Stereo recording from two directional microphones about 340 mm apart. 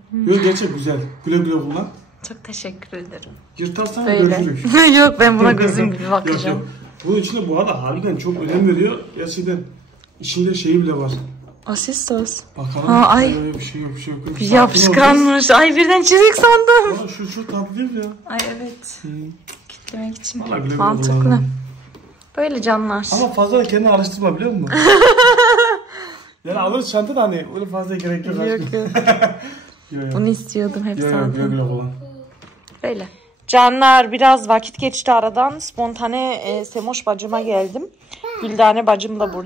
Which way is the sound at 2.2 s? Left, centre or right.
Centre.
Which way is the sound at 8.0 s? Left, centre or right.
Right.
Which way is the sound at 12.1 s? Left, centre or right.
Centre.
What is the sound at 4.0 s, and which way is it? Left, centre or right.
A man's voice, centre.